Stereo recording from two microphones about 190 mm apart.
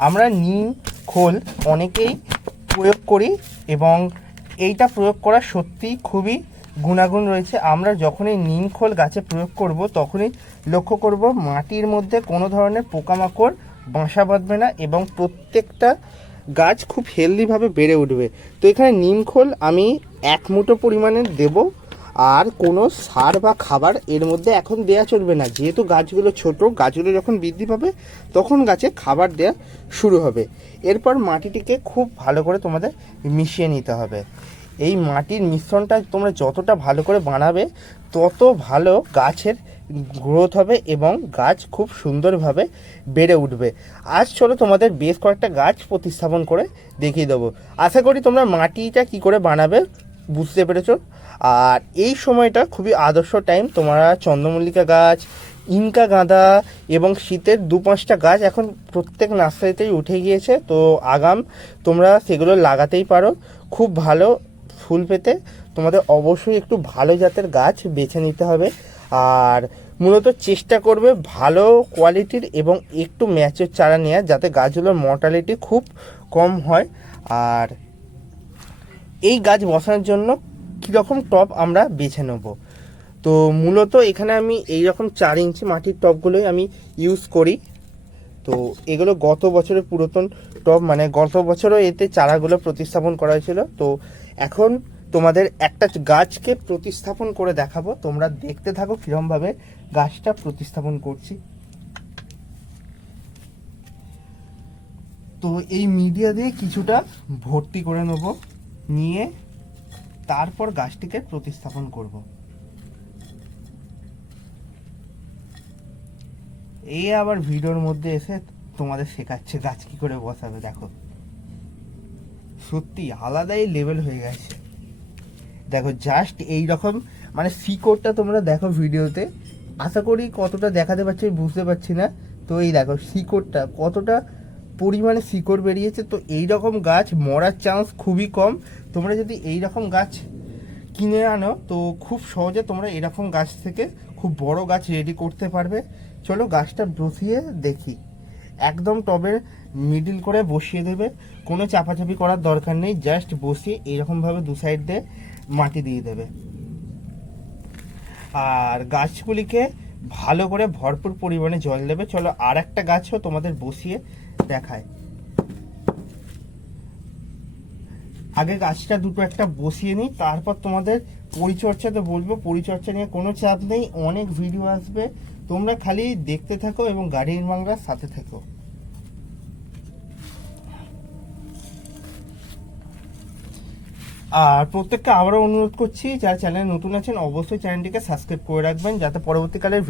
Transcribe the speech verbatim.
আমরা নিম খোল অনেকেই প্রয়োগ করি এবং এইটা প্রয়োগ করা সত্যিই খুবই গুণাগুণ রয়েছে। আমরা যখনই নিম খোল গাছে প্রয়োগ করব তখনই লক্ষ্য করব মাটির মধ্যে কোনো ধরনের পোকামাকড় বাসা বাঁধবে না এবং প্রত্যেকটা গাছ খুব হেলদিভাবে বেড়ে উঠবে। তো এখানে নিম খোল আমি এক মুঠো পরিমাণে দেব, আর কোনো সার বা খাবার এর মধ্যে এখন দেওয়া চলবে না, যেহেতু গাছগুলো ছোট, গাছগুলো যখন বৃদ্ধি পাবে তখন গাছে খাবার দেওয়া শুরু হবে। এরপর মাটিটিকে খুব ভালো করে তোমাদের মিশিয়ে নিতে হবে। এই মাটির মিশ্রণটা তোমরা যতটা ভালো করে বানাবে তত ভালো গাছের গ্রোথ হবে এবং গাছ খুব সুন্দরভাবে বেড়ে উঠবে। আজ চলো তোমাদের বেশ কয়েকটা গাছ প্রতিস্থাপন করে দেখিয়ে দেবো। আশা করি তোমরা মাটিটা কি করে বানাবে বুঝতে পেরেছো। আর এই সময়টা খুবই আদর্শ টাইম, তোমরা চন্দ্রমল্লিকা গাছ, ইনকা গাঁদা এবং শীতের দু পাঁচটা গাছ এখন প্রত্যেক নার্সারিতেই উঠে গিয়েছে, তো আগাম তোমরা সেগুলো লাগাতেই পারো। খুব ভালো ফুল পেতে তোমাদের অবশ্যই একটু ভালো জাতের গাছ বেছে নিতে হবে, আর মূলত চেষ্টা করবে ভালো কোয়ালিটির এবং একটু ম্যাচিওর চারা নেওয়া, যাতে গাছগুলোর মর্টালিটি খুব কম হয়। আর এই গাছ বসানোর জন্য কীরকম টব আমরা বেছে নেব, তো মূলত এখানে আমি এই রকম চার ইঞ্চি মাটির টবগুলোই আমি ইউজ করি। তো এগুলো গত বছরের পুরাতন টব, মানে গত বছরও এতে চারাগুলো প্রতিস্থাপন করা হয়েছিল। তো এখন তোমাদের একটা গাছকে প্রতিস্থাপন করে দেখাবো, তোমরা দেখতে থাকো কীরকমভাবে গাছটা প্রতিস্থাপন করছি। তো এই মিডিয়া দিয়ে কিছুটা ভর্তি করে নেব, নিয়ে তারপর গাছটিকে প্রতিস্থাপন করব। এই আবার ভিডিওর মধ্যে এসে তোমাদের শেখাচ্ছে গাছ কি করে বসাবে। দেখো সত্যি আলাদাই লেভেল হয়ে গেছে। দেখো জাস্ট এই রকম মানে শিকড়টা তোমরা দেখো ভিডিওতে, আশা করি কতটা দেখাতে পারছি বুঝতে পারছি না। তো এই দেখো শিকড়টা কতটা পরিমাণে শিকড় বেরিয়েছে। তো এই রকম গাছ মরার চান্স খুবই কম। তোমরা যদি এই রকম গাছ কিনে আনো তো খুব সহজে তোমরা এরকম গাছ থেকে খুব বড় গাছ রেডি করতে পারবে। চলো গাছটা বসিয়ে দেখি। একদম টবের মিডিল করে বসিয়ে দেবে, কোনো চাপাচাপি করার দরকার নেই, জাস্ট বসিয়ে এইরকমভাবে দু সাইড দিয়ে মাটি দিয়ে দেবে। আর গাছগুলিকে ভালো করে ভরপুর পরিমাণে জল দেবে। চলো আর একটা গাছও তোমাদের বসিয়ে দেখায়। আগে গাছটা দুটো একটা বসিয়ে নিই, তারপর তোমাদের পরিচর্যাতে বলবো। পরিচর্যা নিয়ে কোনো চাপ নেই, অনেক ভিডিও আসবে, তোমরা খালি দেখতে থাকো এবং গার্ডেনিং বাংলার সাথে থাকো। আর প্রত্যেককে আবারও অনুরোধ করছি, যারা চ্যানেলে নতুন আছেন অবশ্যই চ্যানেলটিকে সাবস্ক্রাইব করে রাখবেন, যাতে পরবর্তীকালে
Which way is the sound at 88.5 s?
25° right (ahead or behind).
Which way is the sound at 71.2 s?
5° right (ahead or behind).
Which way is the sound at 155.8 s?
30° left (ahead or behind).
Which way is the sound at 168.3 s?
30° left (ahead or behind).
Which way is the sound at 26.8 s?
Centre (ahead or behind).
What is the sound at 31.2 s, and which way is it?
Speech, 20° right (ahead or behind).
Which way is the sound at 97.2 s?
Centre (ahead or behind).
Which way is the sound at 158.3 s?
35° left (ahead or behind).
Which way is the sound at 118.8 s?
35° left (ahead or behind).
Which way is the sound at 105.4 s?
25° left (ahead or behind).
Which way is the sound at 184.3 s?
25° left (ahead or behind).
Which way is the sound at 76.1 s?
10° left (ahead or behind).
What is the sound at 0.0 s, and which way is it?
Speech, centre (ahead or behind).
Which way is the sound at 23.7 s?
20° right (ahead or behind).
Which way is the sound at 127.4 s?
15° left (ahead or behind).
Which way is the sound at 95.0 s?
Centre (ahead or behind).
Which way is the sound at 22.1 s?
15° right (ahead or behind).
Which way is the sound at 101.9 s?
15° left (ahead or behind).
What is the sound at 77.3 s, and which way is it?
Speech, centre (ahead or behind).